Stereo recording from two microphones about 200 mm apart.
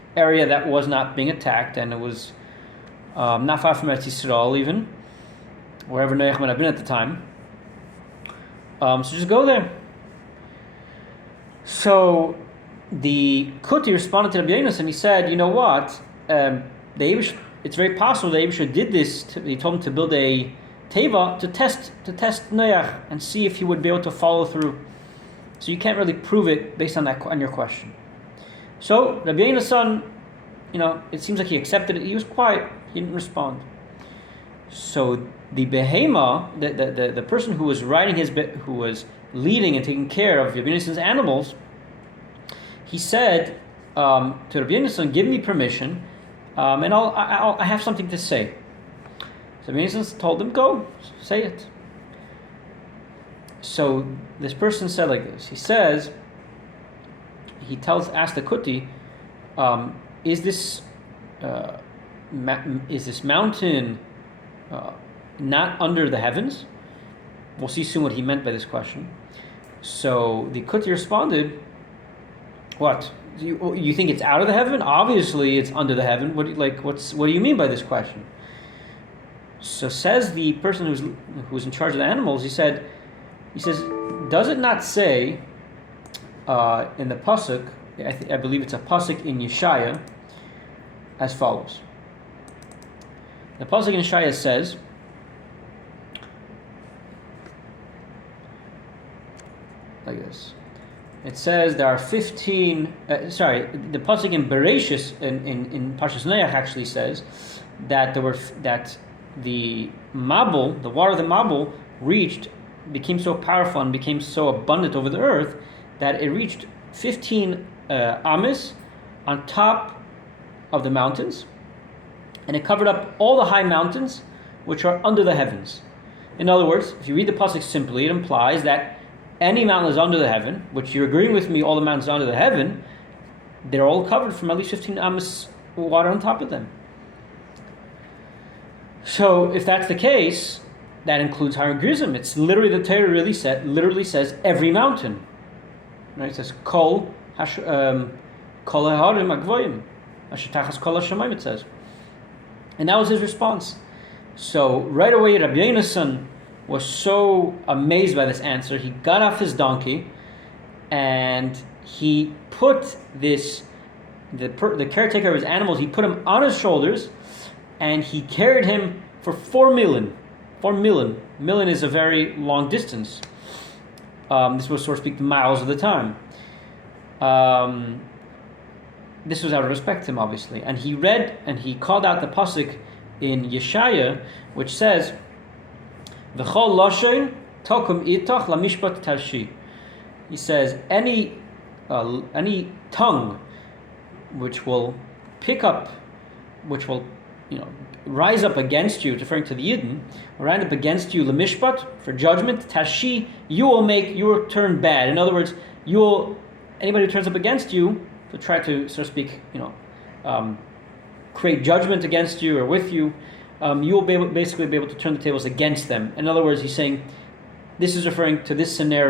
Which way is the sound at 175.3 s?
25° right (ahead or behind).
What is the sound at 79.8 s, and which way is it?
Speech, 20° right (ahead or behind).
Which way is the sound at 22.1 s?
20° right (ahead or behind).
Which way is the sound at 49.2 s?
20° right (ahead or behind).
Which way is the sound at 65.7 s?
25° right (ahead or behind).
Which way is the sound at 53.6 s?
25° right (ahead or behind).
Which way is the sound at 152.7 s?
25° right (ahead or behind).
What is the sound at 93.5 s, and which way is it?
Speech, 25° right (ahead or behind).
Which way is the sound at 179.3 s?
25° right (ahead or behind).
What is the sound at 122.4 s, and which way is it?
Speech, 25° right (ahead or behind).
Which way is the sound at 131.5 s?
25° right (ahead or behind).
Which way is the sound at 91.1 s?
20° right (ahead or behind).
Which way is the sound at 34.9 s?
25° right (ahead or behind).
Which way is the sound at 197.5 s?
25° right (ahead or behind).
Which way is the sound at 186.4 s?
25° right (ahead or behind).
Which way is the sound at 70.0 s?
25° right (ahead or behind).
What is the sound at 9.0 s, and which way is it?
Speech, 25° right (ahead or behind).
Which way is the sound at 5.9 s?
20° right (ahead or behind).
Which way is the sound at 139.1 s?
25° right (ahead or behind).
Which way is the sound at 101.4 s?
20° right (ahead or behind).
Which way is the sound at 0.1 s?
25° right (ahead or behind).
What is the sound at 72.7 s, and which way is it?
Speech, 25° right (ahead or behind).